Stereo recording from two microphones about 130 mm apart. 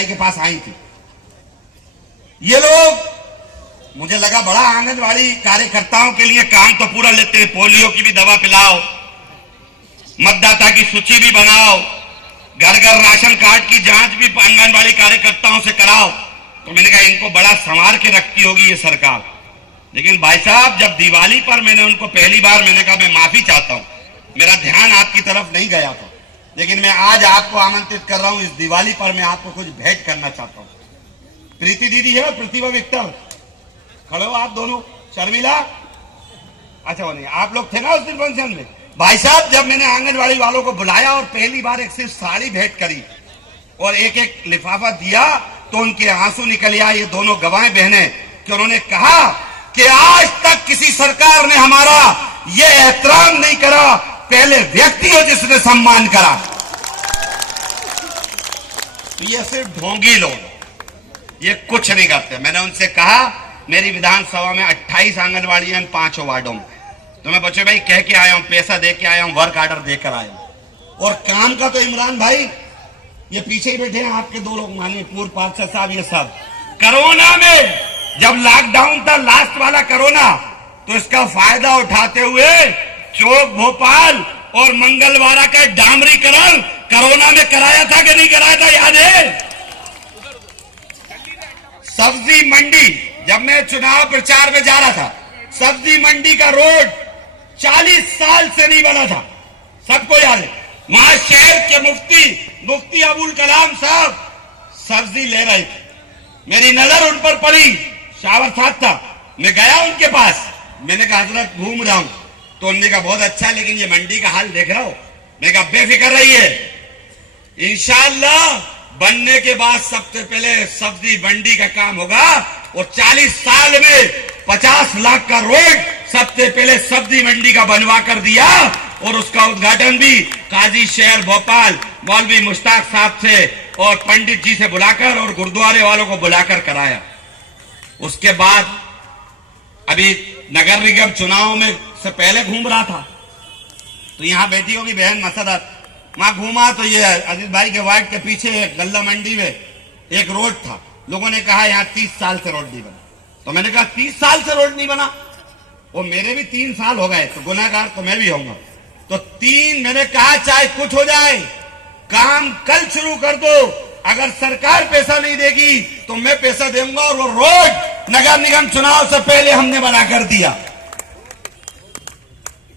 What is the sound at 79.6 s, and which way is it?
A man's voice, 45° right (ahead or behind).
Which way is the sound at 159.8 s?
35° right (ahead or behind).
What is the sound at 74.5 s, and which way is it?
A man's voice, 40° right (ahead or behind).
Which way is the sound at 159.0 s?
30° right (ahead or behind).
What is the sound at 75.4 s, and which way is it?
Speech, 20° right (ahead or behind).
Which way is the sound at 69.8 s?
20° right (ahead or behind).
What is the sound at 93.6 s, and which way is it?
A man's voice, 30° right (ahead or behind).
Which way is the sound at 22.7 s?
40° right (ahead or behind).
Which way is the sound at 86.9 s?
70° right (ahead or behind).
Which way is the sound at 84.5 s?
60° right (ahead or behind).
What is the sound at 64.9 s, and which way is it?
A man's voice, 10° left (ahead or behind).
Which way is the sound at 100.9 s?
50° right (ahead or behind).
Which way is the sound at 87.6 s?
80° right.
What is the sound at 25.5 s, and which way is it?
A man's voice, 20° right (ahead or behind).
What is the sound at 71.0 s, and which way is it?
A man's voice, 40° right (ahead or behind).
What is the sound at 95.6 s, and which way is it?
A man's voice, 35° right (ahead or behind).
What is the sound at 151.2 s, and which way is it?
A man's voice, 35° right (ahead or behind).